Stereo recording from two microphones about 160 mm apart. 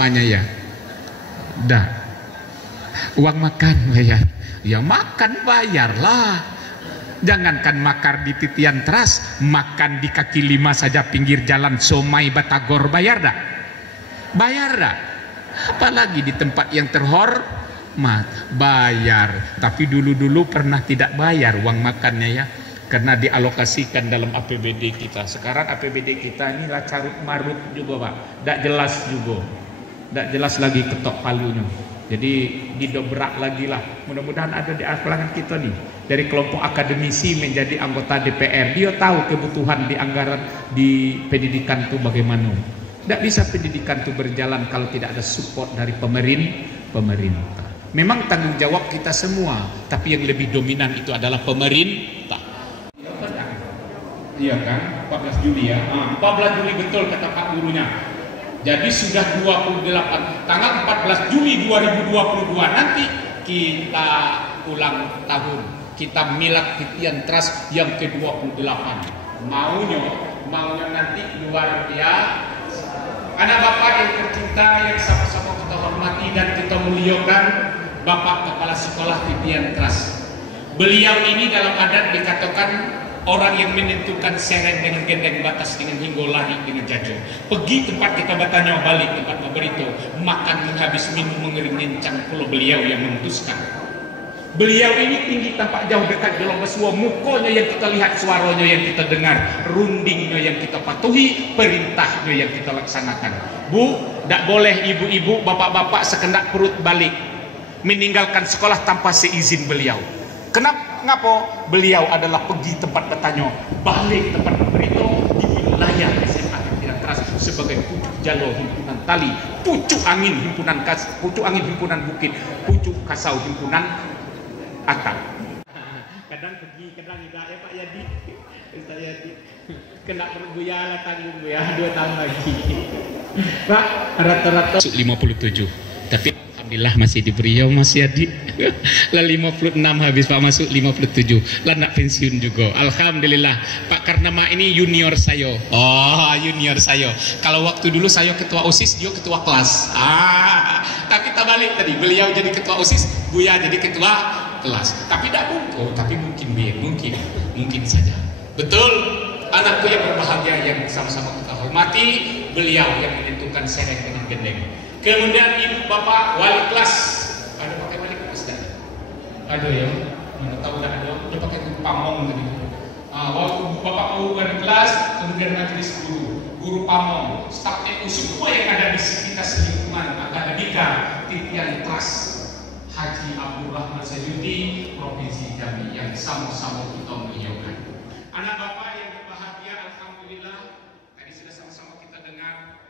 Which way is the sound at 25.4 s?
20° right (ahead or behind).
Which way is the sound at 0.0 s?
85° right.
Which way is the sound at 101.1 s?
15° left (ahead or behind).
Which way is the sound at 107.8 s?
10° left (ahead or behind).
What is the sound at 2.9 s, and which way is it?
A man's voice, 90° right.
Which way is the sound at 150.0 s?
30° right (ahead or behind).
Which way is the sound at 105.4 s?
25° right (ahead or behind).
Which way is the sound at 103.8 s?
10° left (ahead or behind).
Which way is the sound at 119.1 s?
20° right (ahead or behind).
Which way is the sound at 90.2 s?
45° right (ahead or behind).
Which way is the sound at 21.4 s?
90° right.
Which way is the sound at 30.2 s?
10° right (ahead or behind).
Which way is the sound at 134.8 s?
65° right (ahead or behind).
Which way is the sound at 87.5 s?
45° right (ahead or behind).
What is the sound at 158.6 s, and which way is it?
A man's voice, 40° right (ahead or behind).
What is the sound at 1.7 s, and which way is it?
A man's voice, 90° right.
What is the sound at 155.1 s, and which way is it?
A man's voice, 30° right (ahead or behind).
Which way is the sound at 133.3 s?
35° left (ahead or behind).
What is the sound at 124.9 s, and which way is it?
A man's voice, 20° right (ahead or behind).